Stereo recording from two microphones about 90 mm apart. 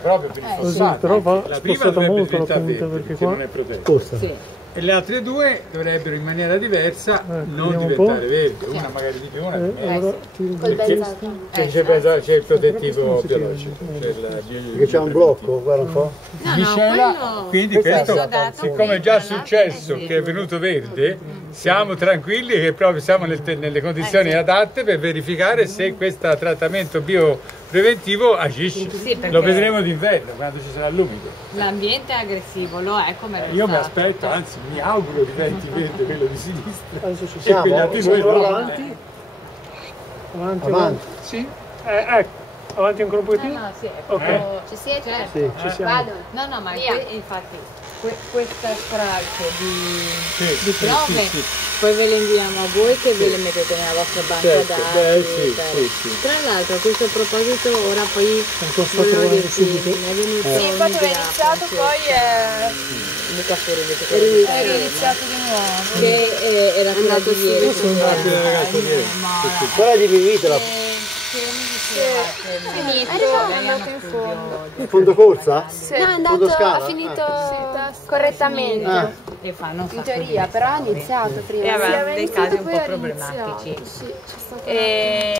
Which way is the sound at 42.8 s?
15° right (ahead or behind).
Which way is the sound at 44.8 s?
40° left (ahead or behind).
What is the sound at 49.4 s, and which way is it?
Speech, 20° right (ahead or behind).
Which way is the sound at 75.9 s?
55° left (ahead or behind).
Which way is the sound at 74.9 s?
20° left (ahead or behind).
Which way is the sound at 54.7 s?
55° left (ahead or behind).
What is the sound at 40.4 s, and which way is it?
Speech, 10° right (ahead or behind).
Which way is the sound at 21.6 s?
5° right (ahead or behind).